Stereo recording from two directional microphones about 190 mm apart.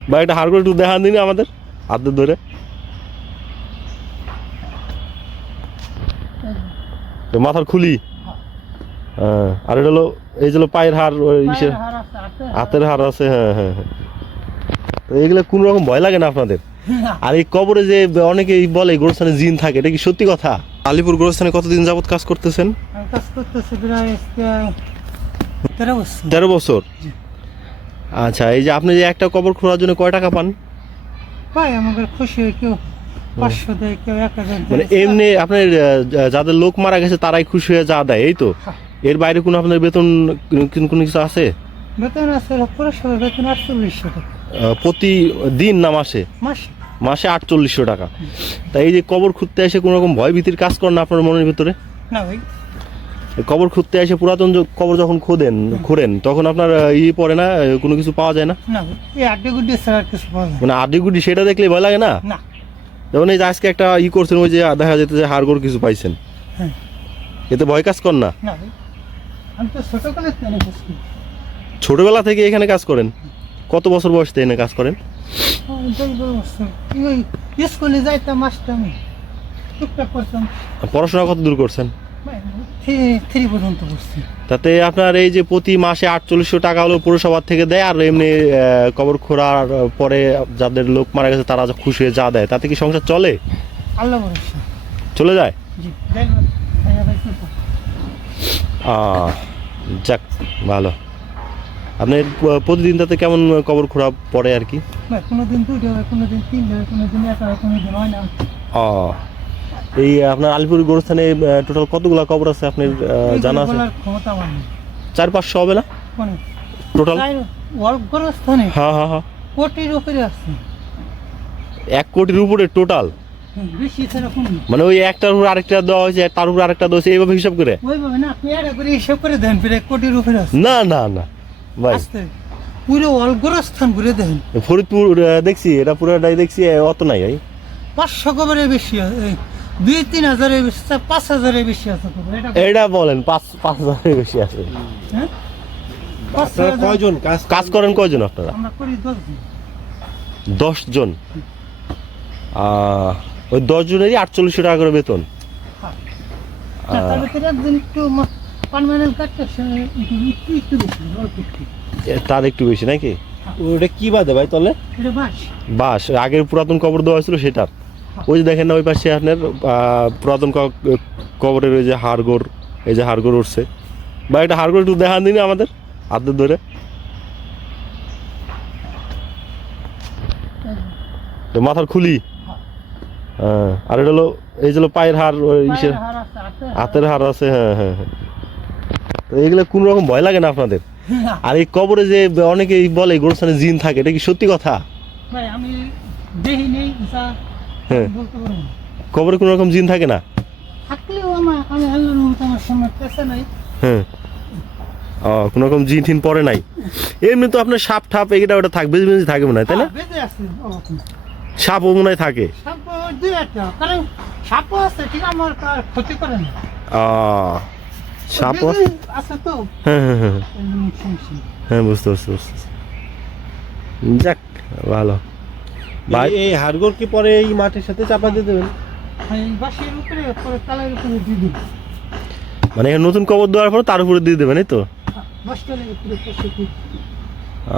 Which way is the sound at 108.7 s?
Centre (ahead or behind).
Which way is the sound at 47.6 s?
5° right (ahead or behind).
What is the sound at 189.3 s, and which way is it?
Speech, 15° left (ahead or behind).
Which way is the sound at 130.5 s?
Centre (ahead or behind).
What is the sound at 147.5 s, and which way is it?
Speech, 5° right (ahead or behind).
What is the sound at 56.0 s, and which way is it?
Speech, centre (ahead or behind).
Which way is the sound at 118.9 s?
Centre (ahead or behind).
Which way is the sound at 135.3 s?
15° right (ahead or behind).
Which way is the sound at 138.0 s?
Centre (ahead or behind).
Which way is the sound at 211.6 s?
5° right (ahead or behind).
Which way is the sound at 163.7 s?
35° left (ahead or behind).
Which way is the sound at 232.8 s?
5° right (ahead or behind).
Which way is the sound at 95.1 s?
Centre (ahead or behind).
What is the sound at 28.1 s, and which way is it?
Speech, centre (ahead or behind).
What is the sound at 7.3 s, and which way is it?
A man's voice, centre (ahead or behind).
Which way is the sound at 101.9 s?
Centre (ahead or behind).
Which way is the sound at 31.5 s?
10° right (ahead or behind).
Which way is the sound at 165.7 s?
5° right (ahead or behind).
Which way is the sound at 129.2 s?
5° right (ahead or behind).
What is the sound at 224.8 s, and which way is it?
A man's voice, 5° right (ahead or behind).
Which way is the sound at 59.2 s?
20° right (ahead or behind).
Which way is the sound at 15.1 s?
20° left (ahead or behind).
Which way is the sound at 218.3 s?
15° left (ahead or behind).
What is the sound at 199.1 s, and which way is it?
Speech, centre (ahead or behind).